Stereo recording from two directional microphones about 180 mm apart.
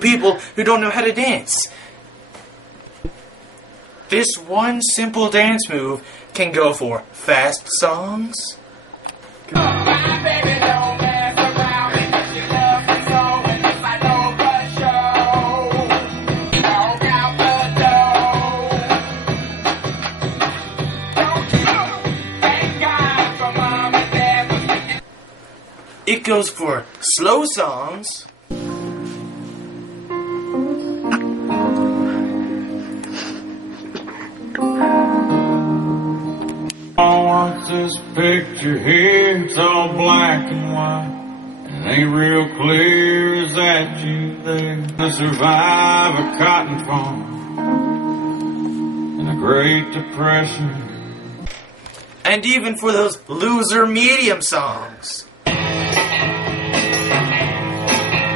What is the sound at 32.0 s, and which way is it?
Music, centre (ahead or behind).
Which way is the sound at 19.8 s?
10° right (ahead or behind).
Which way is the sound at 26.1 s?
Centre (ahead or behind).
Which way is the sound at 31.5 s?
20° right (ahead or behind).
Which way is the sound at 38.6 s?
30° right (ahead or behind).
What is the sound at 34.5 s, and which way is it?
Music, 15° right (ahead or behind).